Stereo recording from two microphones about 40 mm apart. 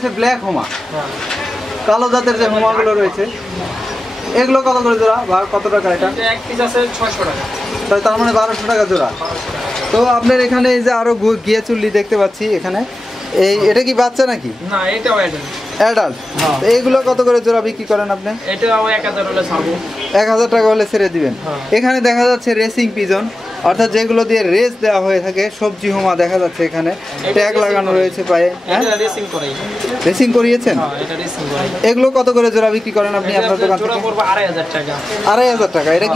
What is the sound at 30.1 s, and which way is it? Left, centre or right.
Speech, centre.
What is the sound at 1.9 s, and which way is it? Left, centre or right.
A man's voice, centre.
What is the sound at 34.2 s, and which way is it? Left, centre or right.
Speech, right.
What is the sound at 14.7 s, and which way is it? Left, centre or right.
Speech, right.